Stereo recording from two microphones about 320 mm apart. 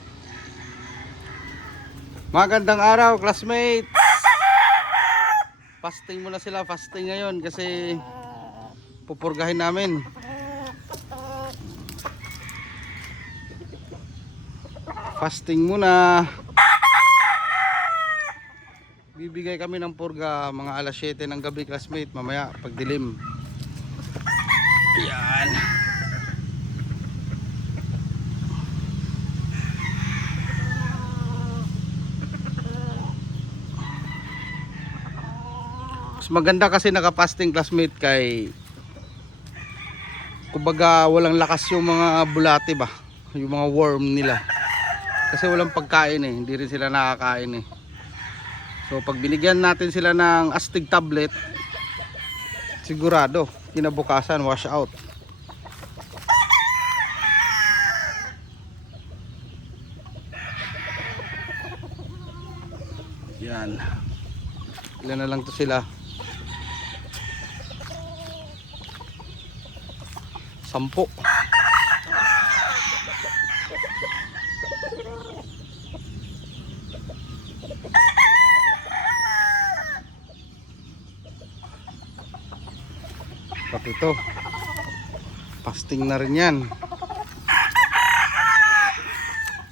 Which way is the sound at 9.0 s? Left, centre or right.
Centre.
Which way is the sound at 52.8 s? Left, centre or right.
Centre.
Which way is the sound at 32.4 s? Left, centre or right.
Right.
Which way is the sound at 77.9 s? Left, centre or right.
Left.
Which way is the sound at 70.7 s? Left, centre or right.
Centre.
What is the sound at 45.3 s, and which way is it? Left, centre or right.
Speech, centre.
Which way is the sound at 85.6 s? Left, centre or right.
Centre.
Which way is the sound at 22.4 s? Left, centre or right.
Centre.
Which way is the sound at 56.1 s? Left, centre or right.
Centre.